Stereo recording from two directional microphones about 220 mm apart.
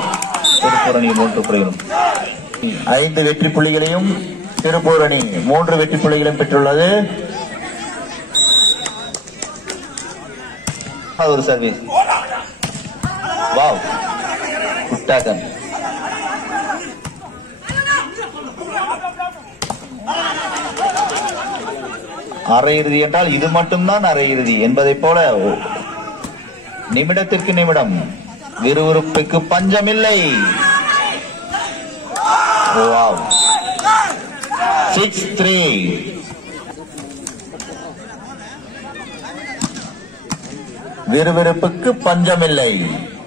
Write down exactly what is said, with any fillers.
திருப்பூர் அணி மூன்று புள்ளிகளும். ஐந்து வெற்றி புள்ளிகளையும் திருப்பூர் அணி மூன்று வெற்றி புள்ளிகளும் பெற்றுள்ளது. ஒரு சர்வீஸ். வாவ், குட்டாகன் அரையிறுதி என்றால் இது மட்டும்தான் அரையிறுதி என்பதை போல நிமிடத்திற்கு நிமிடம் விறுவிறுப்புக்கு பஞ்சமில்லை. Six three. விறுவிறுப்புக்கு பஞ்சமில்லை.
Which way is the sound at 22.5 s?
20° right (ahead or behind).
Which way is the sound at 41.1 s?
15° left (ahead or behind).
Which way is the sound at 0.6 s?
Centre (ahead or behind).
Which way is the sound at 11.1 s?
20° right (ahead or behind).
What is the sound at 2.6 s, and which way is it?
A man's voice, 15° left (ahead or behind).